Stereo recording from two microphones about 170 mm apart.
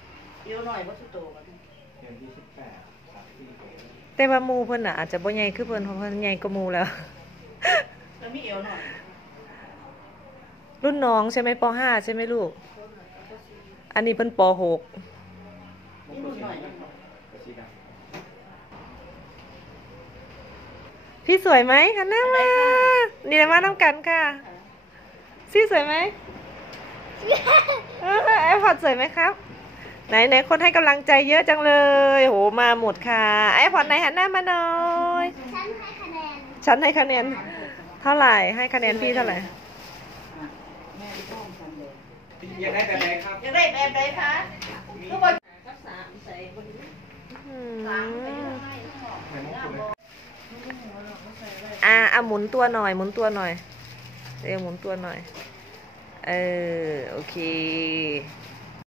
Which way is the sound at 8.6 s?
15° left (ahead or behind).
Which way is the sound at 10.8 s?
20° left (ahead or behind).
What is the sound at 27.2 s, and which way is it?
Speech, 30° right (ahead or behind).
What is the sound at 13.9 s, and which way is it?
Speech, 20° left (ahead or behind).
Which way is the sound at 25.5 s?
10° left (ahead or behind).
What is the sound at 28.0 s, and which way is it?
Speech, 5° left (ahead or behind).